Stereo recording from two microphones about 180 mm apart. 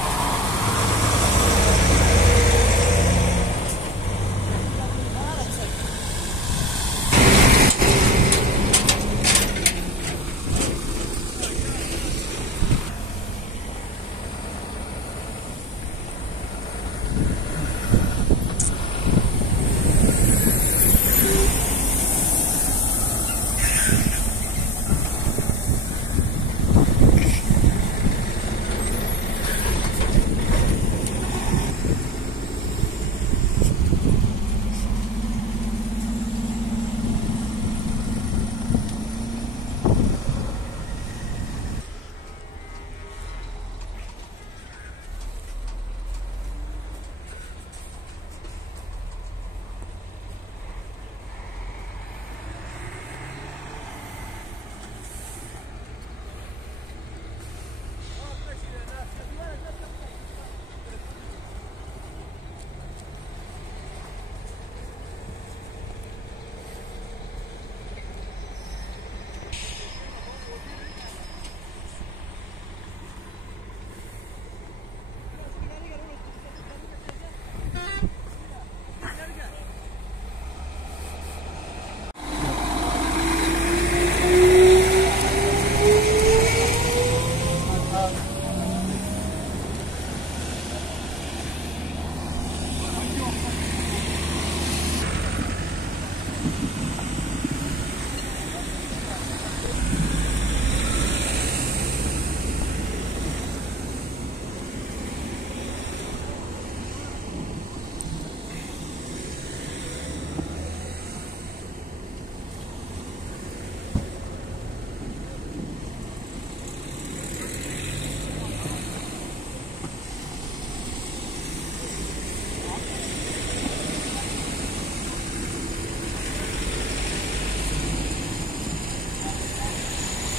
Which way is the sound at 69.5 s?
55° right (ahead or behind).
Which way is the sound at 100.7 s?
90° right.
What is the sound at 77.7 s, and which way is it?
Vehicle, 65° left (ahead or behind).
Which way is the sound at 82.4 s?
30° right (ahead or behind).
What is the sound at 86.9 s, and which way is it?
Music, 40° right (ahead or behind).